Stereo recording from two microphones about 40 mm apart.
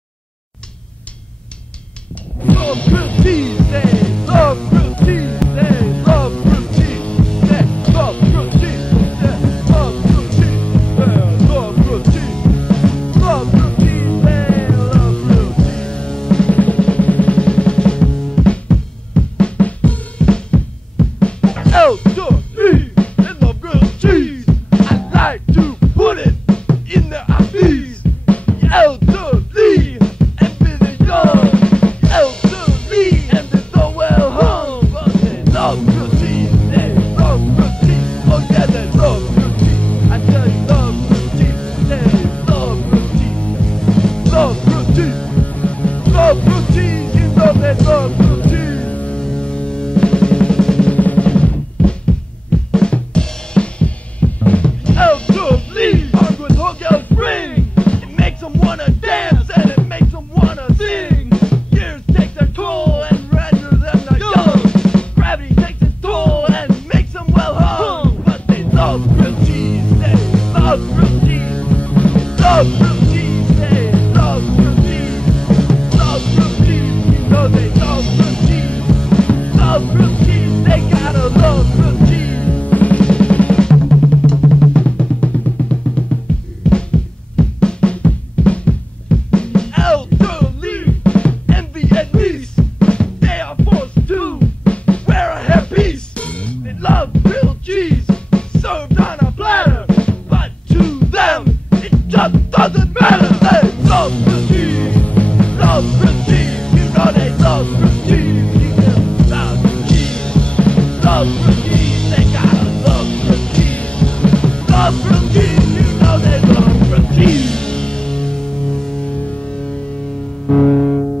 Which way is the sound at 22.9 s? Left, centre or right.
Left.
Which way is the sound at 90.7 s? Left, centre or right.
Left.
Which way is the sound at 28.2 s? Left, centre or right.
Left.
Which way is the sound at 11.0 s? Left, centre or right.
Left.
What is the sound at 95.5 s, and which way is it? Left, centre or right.
Music, left.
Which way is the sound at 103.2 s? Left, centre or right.
Centre.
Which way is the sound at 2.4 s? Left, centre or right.
Left.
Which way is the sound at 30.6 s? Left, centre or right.
Left.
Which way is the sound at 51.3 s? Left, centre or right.
Left.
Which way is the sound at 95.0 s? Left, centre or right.
Centre.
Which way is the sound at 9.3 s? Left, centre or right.
Left.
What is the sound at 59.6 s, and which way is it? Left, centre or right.
Music, left.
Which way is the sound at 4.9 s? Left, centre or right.
Left.